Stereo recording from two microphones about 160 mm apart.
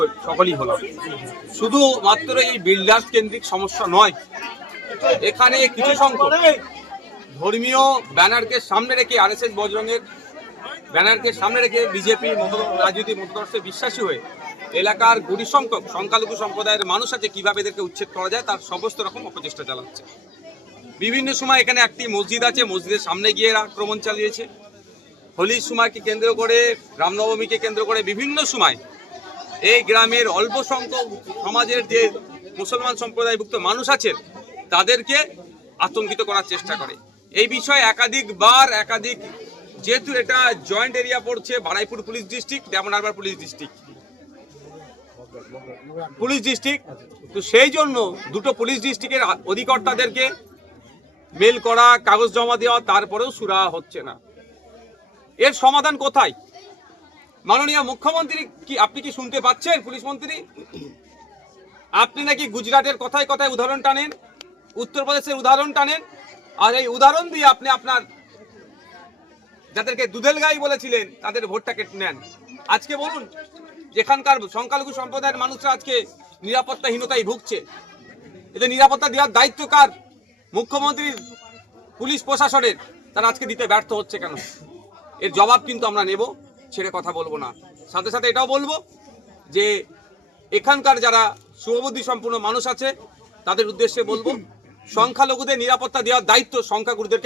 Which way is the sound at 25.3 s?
20° right (ahead or behind).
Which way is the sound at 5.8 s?
25° left (ahead or behind).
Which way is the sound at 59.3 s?
35° right (ahead or behind).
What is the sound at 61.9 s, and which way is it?
A man's voice, 30° right (ahead or behind).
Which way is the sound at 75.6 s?
35° right (ahead or behind).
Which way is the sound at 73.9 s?
35° right (ahead or behind).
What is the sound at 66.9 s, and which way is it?
A man's voice, 5° right (ahead or behind).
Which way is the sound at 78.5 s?
35° right (ahead or behind).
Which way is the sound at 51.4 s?
Centre (ahead or behind).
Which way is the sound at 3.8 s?
20° right (ahead or behind).